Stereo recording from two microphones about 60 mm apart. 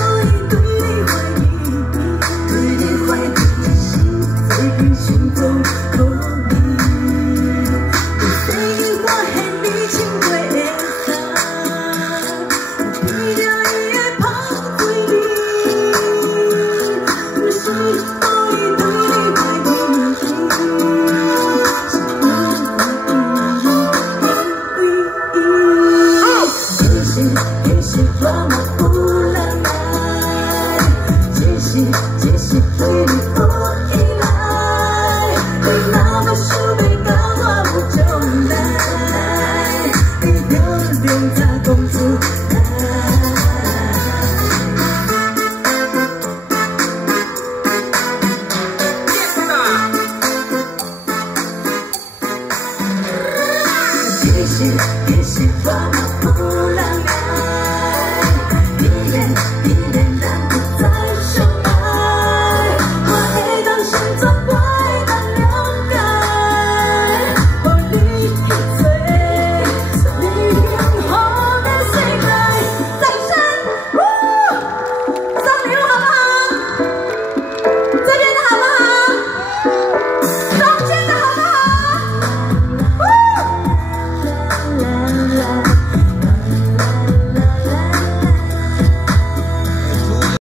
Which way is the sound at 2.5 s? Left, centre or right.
Left.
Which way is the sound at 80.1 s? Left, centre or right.
Left.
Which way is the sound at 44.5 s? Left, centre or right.
Left.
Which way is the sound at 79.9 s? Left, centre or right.
Left.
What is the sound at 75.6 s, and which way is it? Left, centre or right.
Music, left.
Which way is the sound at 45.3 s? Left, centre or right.
Left.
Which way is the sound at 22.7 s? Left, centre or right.
Left.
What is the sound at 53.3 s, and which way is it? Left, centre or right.
Music, left.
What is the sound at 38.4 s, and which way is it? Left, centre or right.
Music, left.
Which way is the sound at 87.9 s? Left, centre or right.
Left.